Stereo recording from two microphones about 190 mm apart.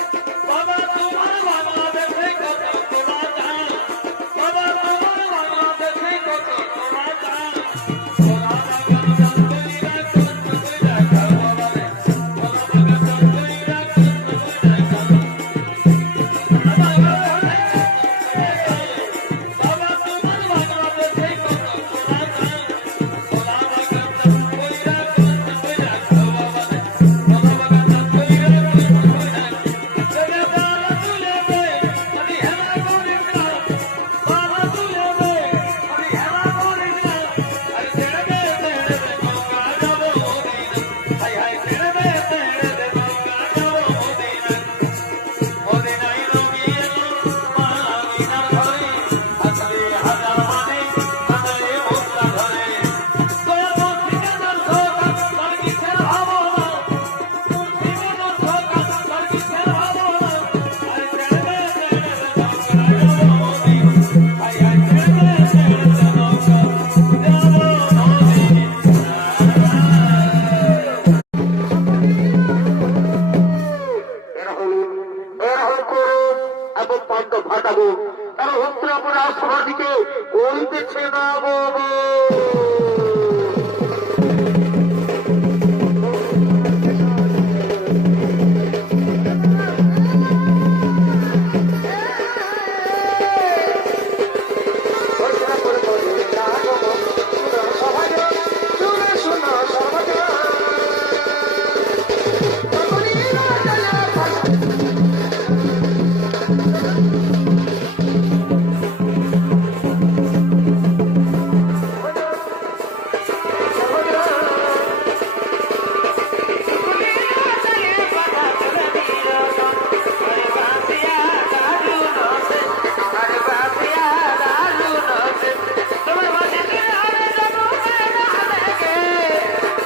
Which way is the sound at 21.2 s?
45° left (ahead or behind).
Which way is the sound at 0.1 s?
45° left (ahead or behind).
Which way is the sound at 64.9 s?
35° left (ahead or behind).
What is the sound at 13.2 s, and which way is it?
Music, 45° left (ahead or behind).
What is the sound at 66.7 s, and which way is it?
Music, 60° left (ahead or behind).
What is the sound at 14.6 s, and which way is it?
Music, 45° left (ahead or behind).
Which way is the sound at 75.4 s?
20° left (ahead or behind).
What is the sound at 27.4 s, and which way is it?
Music, 45° left (ahead or behind).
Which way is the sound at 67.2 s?
35° left (ahead or behind).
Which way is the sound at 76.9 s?
20° left (ahead or behind).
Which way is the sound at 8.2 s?
50° left (ahead or behind).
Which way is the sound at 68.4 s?
60° left (ahead or behind).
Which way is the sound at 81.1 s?
20° left (ahead or behind).